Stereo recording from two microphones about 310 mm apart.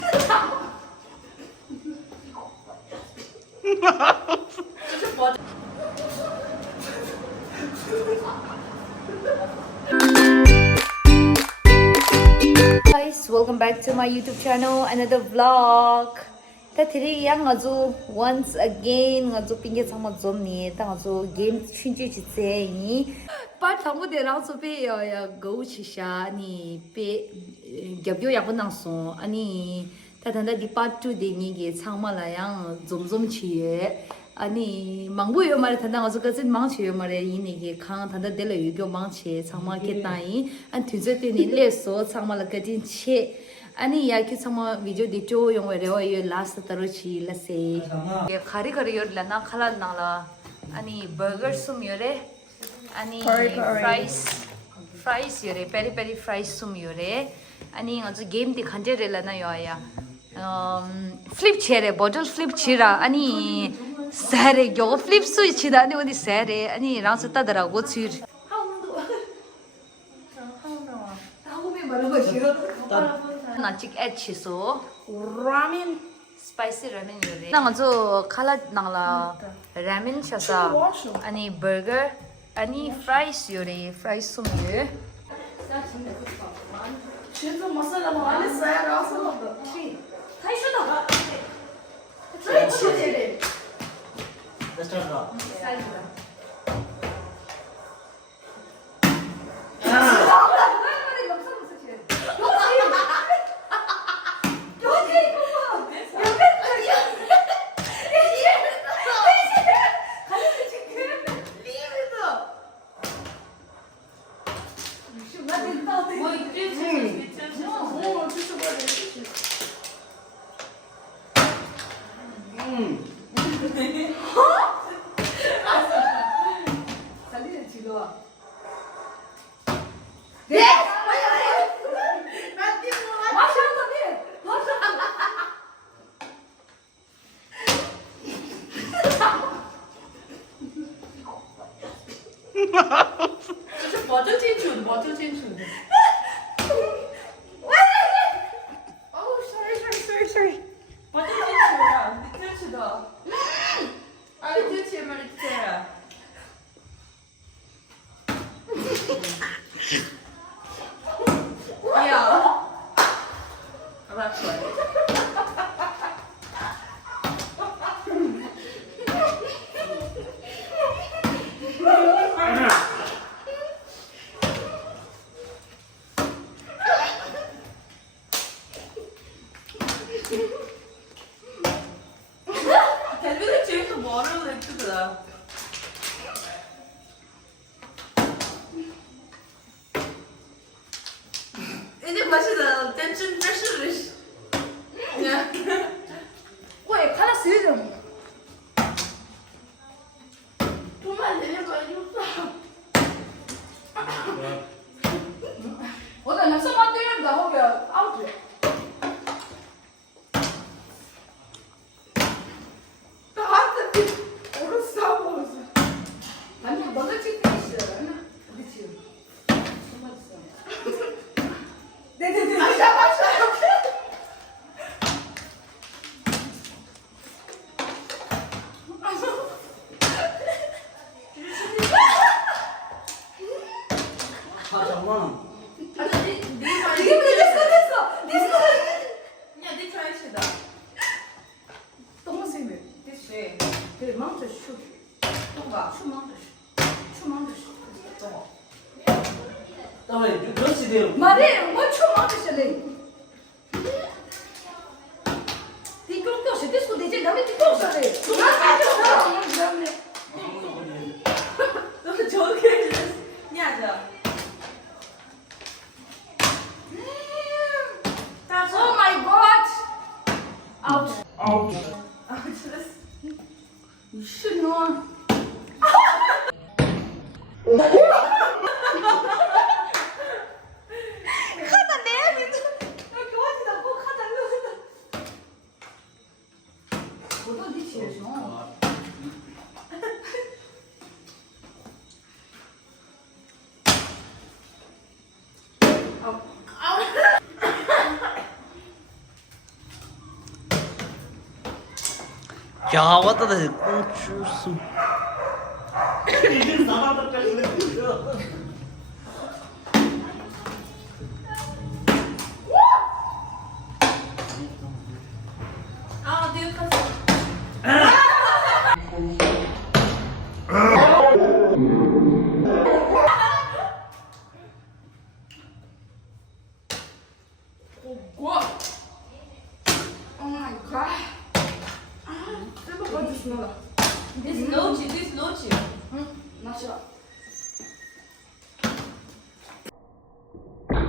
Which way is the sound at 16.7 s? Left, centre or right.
Centre.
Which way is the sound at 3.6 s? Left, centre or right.
Centre.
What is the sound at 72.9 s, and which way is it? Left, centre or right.
A woman's voice, centre.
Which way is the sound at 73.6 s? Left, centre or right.
Centre.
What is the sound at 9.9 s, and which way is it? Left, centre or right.
Music, centre.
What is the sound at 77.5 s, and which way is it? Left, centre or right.
A woman's voice, centre.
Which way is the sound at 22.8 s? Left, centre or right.
Centre.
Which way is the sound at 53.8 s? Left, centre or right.
Centre.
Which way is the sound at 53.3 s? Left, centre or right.
Centre.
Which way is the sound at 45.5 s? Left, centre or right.
Centre.